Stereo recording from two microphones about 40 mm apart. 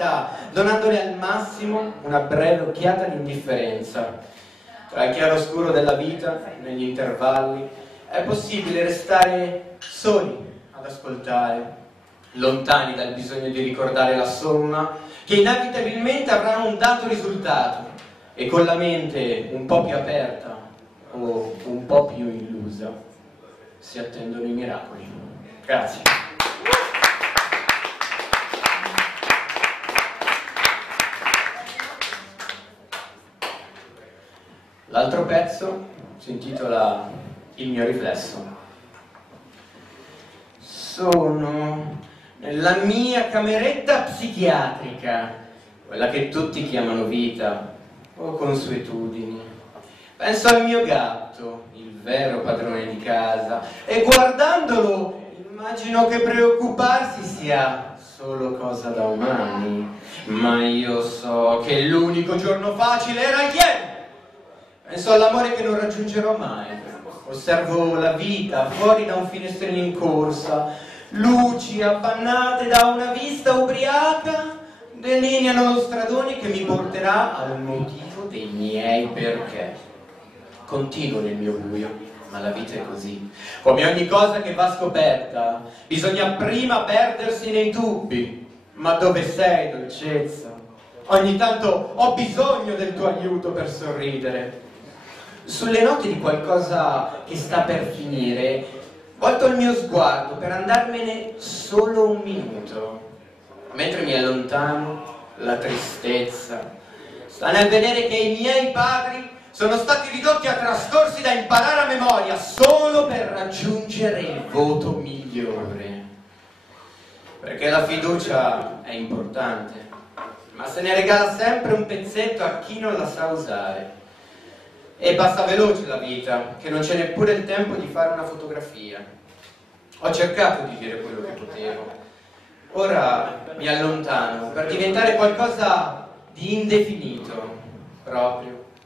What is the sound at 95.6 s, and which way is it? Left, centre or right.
A man's voice, centre.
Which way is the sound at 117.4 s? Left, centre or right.
Centre.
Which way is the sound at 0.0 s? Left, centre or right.
Centre.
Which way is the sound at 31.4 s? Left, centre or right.
Centre.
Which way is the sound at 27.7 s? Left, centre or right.
Left.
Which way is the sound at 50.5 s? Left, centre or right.
Centre.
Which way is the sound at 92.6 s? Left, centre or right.
Centre.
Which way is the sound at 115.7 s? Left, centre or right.
Centre.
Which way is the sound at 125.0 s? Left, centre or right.
Centre.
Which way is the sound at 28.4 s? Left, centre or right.
Left.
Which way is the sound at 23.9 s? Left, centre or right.
Centre.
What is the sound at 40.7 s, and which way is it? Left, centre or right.
A man's voice, centre.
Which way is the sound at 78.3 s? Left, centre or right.
Centre.